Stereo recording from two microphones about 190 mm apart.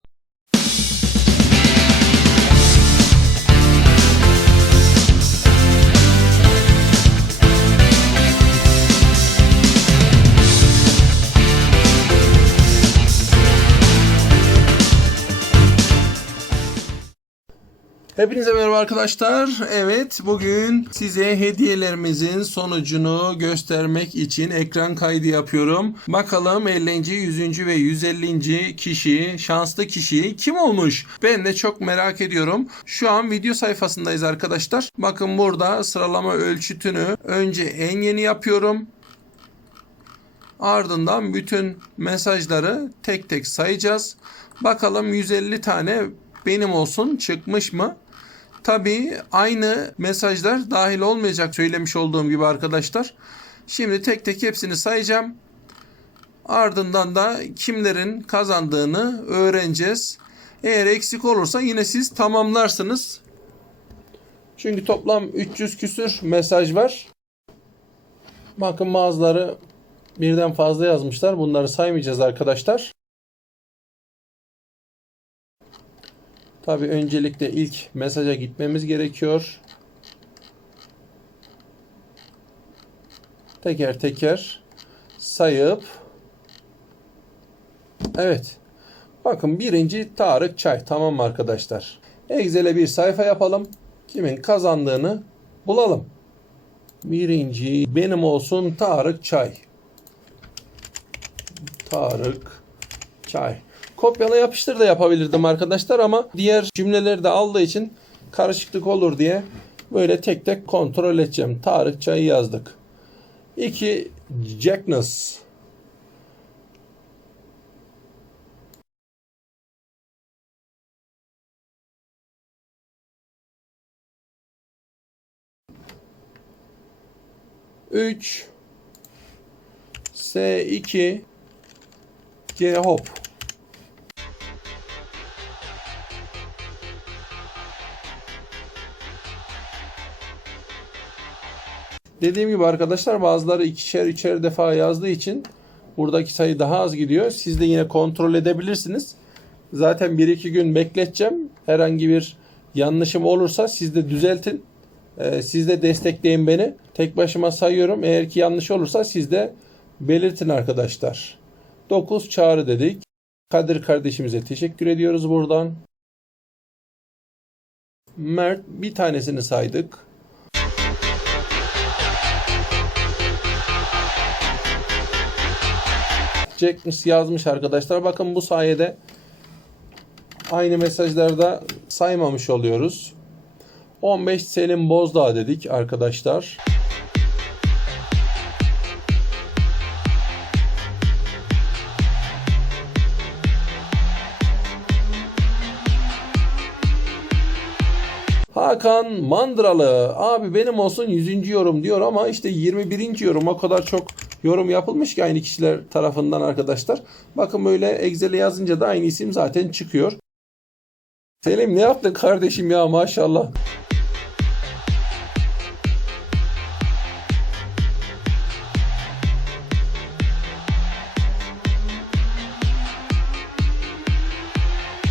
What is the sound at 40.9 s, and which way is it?
Speech, 15° left (ahead or behind).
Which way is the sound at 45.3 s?
15° left (ahead or behind).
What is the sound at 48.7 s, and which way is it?
Speech, 15° left (ahead or behind).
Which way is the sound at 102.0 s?
15° left (ahead or behind).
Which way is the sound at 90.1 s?
10° left (ahead or behind).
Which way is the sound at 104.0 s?
10° left (ahead or behind).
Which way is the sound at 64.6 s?
10° left (ahead or behind).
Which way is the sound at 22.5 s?
20° left (ahead or behind).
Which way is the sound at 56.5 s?
15° left (ahead or behind).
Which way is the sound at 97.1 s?
10° left (ahead or behind).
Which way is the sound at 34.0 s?
15° left (ahead or behind).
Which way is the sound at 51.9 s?
15° left (ahead or behind).